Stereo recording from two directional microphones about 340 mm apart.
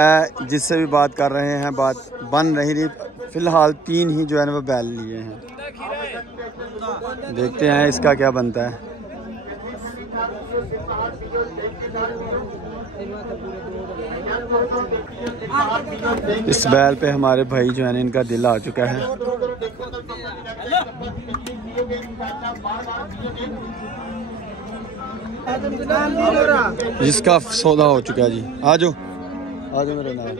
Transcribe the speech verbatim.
जिससे भी बात कर रहे हैं बात बन नहीं रही। फिलहाल तीन ही जो है ना वो बैल लिए हैं, देखते हैं इसका क्या बनता है। इस बैल पे हमारे भाई जो है ना इनका दिल आ चुका है। जिसका सौदा हो चुका है जी। आ जाओ आ जाओ मेरे नाम।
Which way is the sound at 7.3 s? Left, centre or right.
Centre.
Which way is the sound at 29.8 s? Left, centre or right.
Centre.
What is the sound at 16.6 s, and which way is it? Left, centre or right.
A man's voice, centre.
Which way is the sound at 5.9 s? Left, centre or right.
Left.